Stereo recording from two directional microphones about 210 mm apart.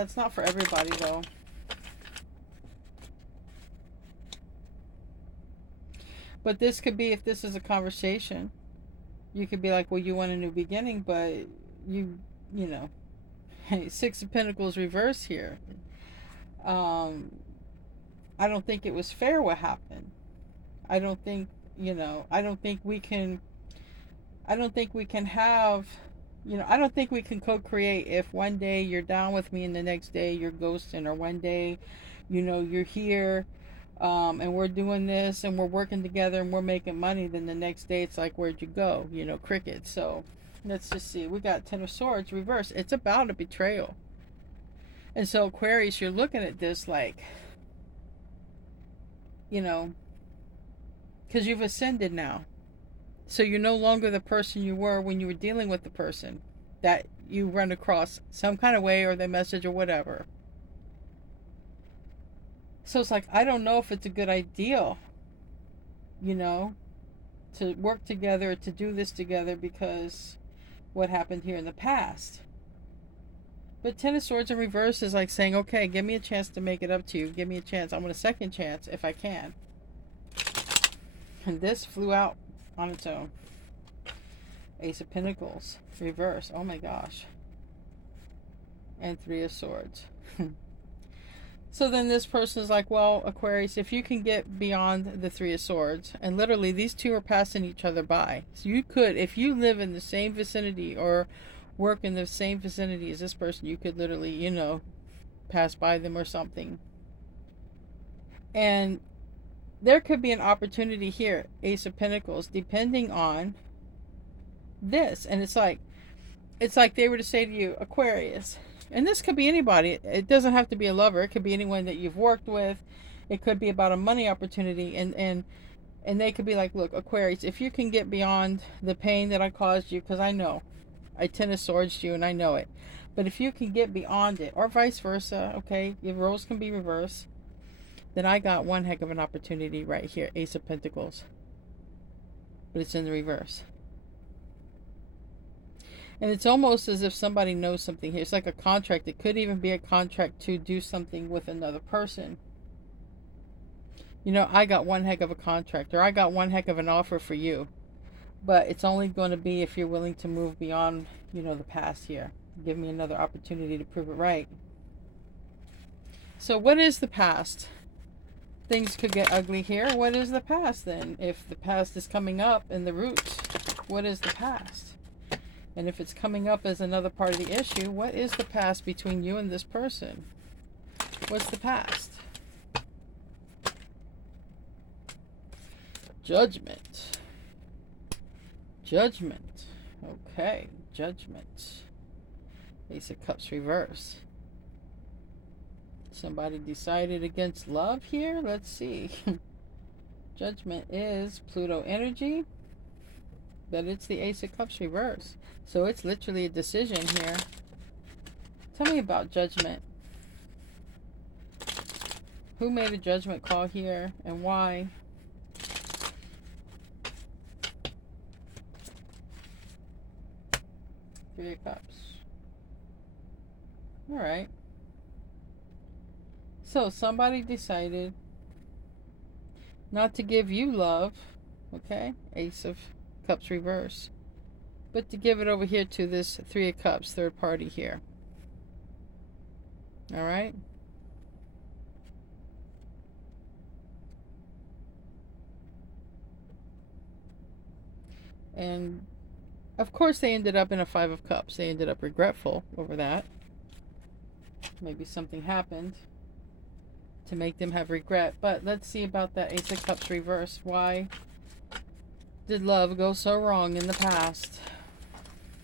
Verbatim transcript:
That's not for everybody, though. But this could be, if this is a conversation, you could be like, well, you want a new beginning, but you, you know, hey, Six of Pentacles reverse here. Um, I don't think it was fair what happened. I don't think, you know, I don't think we can, I don't think we can have, you know, I don't think we can co-create if one day you're down with me and the next day you're ghosting, or one day, you know, you're here um, and we're doing this and we're working together and we're making money, then the next day it's like, where'd you go? You know, cricket. So let's just see. We got Ten of Swords reverse. It's about a betrayal. And so Aquarius, you're looking at this like, you know, because you've ascended now. So you're no longer the person you were when you were dealing with the person that you run across some kind of way, or the message or whatever. So it's like, I don't know if it's a good idea, you know, to work together, to do this together, because what happened here in the past. But Ten of Swords in reverse is like saying, okay, give me a chance to make it up to you. Give me a chance. I want a second chance if I can. And this flew out on its own. Ace of Pentacles reverse. Oh my gosh. And Three of Swords. So then this person is like, well, Aquarius, if you can get beyond the Three of Swords, and literally these two are passing each other by. So you could, if you live in the same vicinity or work in the same vicinity as this person, you could literally, you know, pass by them or something. And there could be an opportunity here, Ace of Pentacles, depending on this. And it's like, it's like they were to say to you, Aquarius, and this could be anybody. It doesn't have to be a lover. It could be anyone that you've worked with. It could be about a money opportunity. And, and, and they could be like, look, Aquarius, if you can get beyond the pain that I caused you, because I know, I Ten of Swords you and I know it. But if you can get beyond it, or vice versa, okay, your roles can be reversed, then I got one heck of an opportunity right here, Ace of Pentacles. But it's in the reverse. And it's almost as if somebody knows something here. It's like a contract. It could even be a contract to do something with another person. You know, I got one heck of a contract, or I got one heck of an offer for you. But it's only going to be if you're willing to move beyond, you know, the past here. Give me another opportunity to prove it right. So what is the past? Things could get ugly here. What is the past then? If the past is coming up in the roots, what is the past? And if it's coming up as another part of the issue, what is the past between you and this person? What's the past? Judgment. Judgment. Okay. Judgment. Ace of Cups reverse. Somebody decided against love here? Let's see. Judgment is Pluto energy. But it's the Ace of Cups reverse. So it's literally a decision here. Tell me about Judgment. Who made a judgment call here and why? Three of Cups. Alright. So somebody decided not to give you love. Okay. Ace of Cups reverse. But to give it over here to this Three of Cups, third party here. Alright. And of course they ended up in a Five of Cups. They ended up regretful over that. Maybe something happened to make them have regret. But let's see about that Ace of Cups reverse. Why did love go so wrong in the past?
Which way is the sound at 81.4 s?
50° right (ahead or behind).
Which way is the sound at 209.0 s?
50° right (ahead or behind).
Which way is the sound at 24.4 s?
50° right (ahead or behind).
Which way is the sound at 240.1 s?
50° right (ahead or behind).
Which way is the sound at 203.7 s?
50° right (ahead or behind).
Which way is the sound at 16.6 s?
50° right (ahead or behind).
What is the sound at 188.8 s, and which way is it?
Speech, 55° right (ahead or behind).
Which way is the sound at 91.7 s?
50° right (ahead or behind).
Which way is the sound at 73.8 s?
50° right (ahead or behind).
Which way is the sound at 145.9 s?
50° right (ahead or behind).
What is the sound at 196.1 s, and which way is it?
Speech, 50° right (ahead or behind).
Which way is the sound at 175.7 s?
50° right (ahead or behind).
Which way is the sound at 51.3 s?
45° right (ahead or behind).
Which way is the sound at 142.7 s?
50° right (ahead or behind).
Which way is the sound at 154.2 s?
50° right (ahead or behind).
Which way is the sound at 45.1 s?
50° right (ahead or behind).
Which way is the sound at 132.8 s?
45° right (ahead or behind).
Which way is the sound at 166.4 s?
50° right (ahead or behind).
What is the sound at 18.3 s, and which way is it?
Speech, 50° right (ahead or behind).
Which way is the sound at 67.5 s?
45° right (ahead or behind).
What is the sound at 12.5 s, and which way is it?
Speech, 50° right (ahead or behind).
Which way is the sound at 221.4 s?
45° right (ahead or behind).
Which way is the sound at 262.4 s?
50° right (ahead or behind).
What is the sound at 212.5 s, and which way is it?
Speech, 50° right (ahead or behind).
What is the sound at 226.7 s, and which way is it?
Speech, 50° right (ahead or behind).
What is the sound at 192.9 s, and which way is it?
Speech, 50° right (ahead or behind).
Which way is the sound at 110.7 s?
50° right (ahead or behind).